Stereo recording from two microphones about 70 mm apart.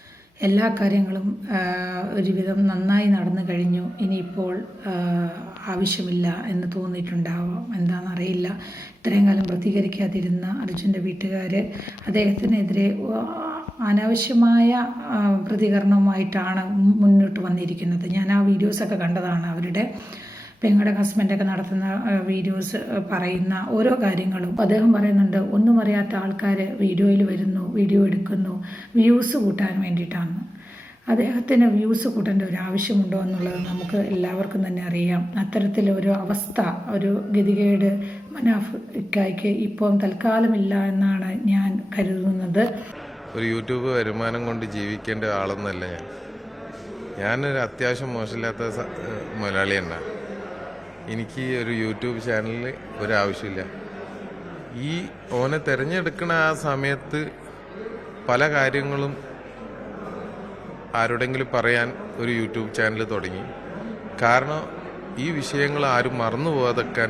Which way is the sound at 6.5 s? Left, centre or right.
Right.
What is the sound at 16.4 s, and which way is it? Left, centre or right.
Speech, right.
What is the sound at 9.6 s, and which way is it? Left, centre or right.
Speech, right.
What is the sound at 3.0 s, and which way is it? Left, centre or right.
A woman's voice, right.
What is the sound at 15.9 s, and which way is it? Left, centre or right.
A woman's voice, right.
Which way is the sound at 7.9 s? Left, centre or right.
Right.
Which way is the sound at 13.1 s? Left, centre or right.
Right.